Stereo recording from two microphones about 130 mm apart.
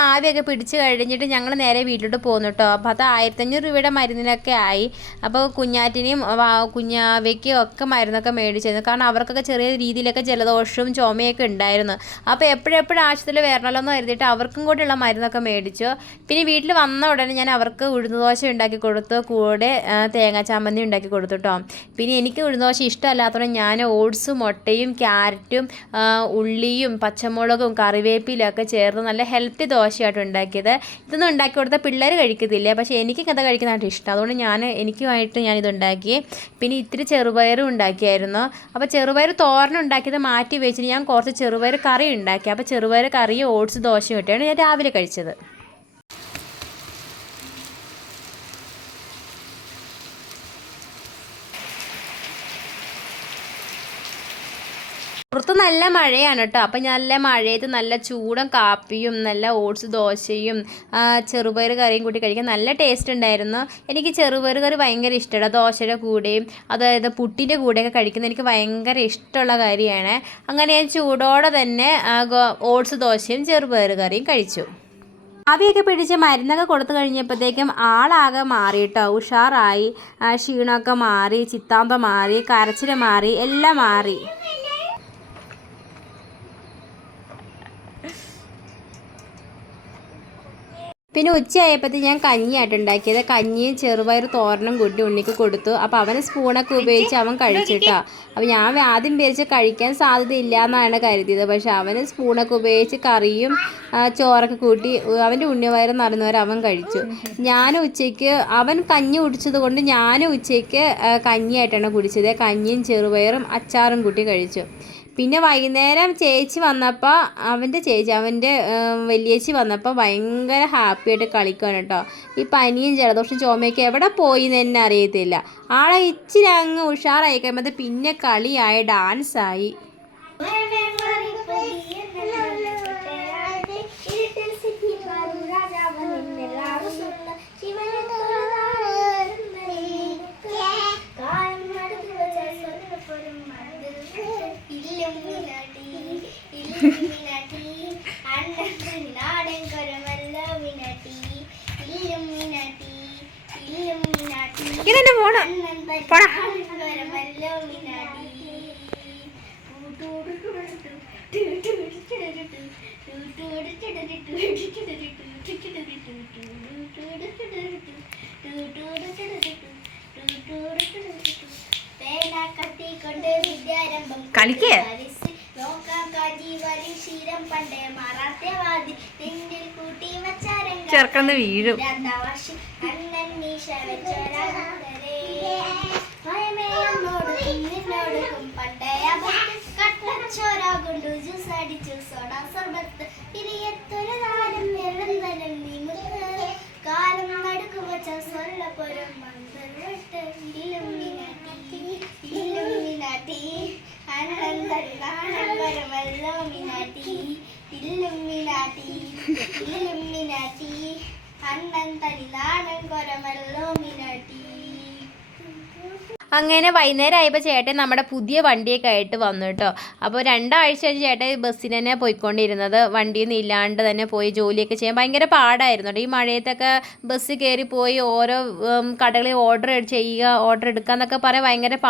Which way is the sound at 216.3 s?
20° left (ahead or behind).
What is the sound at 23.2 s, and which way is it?
A woman's voice, 20° left (ahead or behind).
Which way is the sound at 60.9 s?
25° left (ahead or behind).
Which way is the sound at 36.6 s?
10° left (ahead or behind).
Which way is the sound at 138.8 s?
5° right (ahead or behind).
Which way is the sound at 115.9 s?
25° left (ahead or behind).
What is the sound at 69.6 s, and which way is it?
A woman's voice, 25° left (ahead or behind).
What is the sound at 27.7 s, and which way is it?
A woman's voice, 20° left (ahead or behind).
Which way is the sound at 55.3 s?
15° left (ahead or behind).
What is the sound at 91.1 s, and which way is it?
A woman's voice, 30° left (ahead or behind).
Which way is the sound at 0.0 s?
20° left (ahead or behind).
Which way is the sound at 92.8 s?
30° left (ahead or behind).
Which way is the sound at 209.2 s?
Centre (ahead or behind).